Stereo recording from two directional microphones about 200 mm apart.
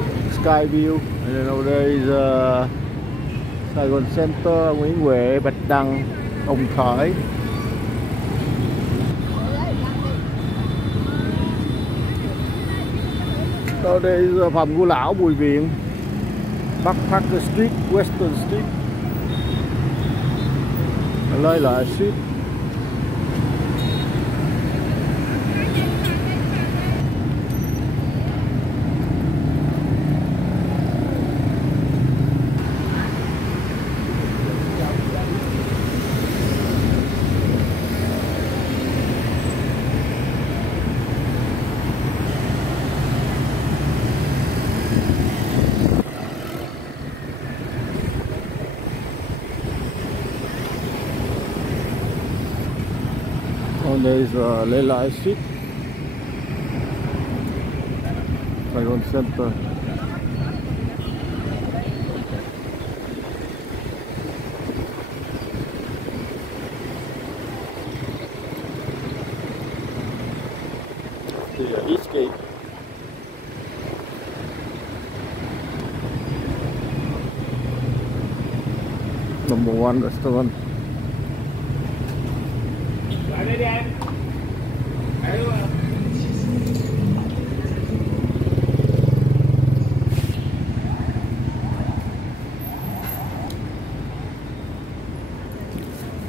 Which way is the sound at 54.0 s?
15° right (ahead or behind).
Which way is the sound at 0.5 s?
15° right (ahead or behind).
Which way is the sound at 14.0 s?
Centre (ahead or behind).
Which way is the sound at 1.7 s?
5° right (ahead or behind).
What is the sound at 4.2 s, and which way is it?
Speech, 15° right (ahead or behind).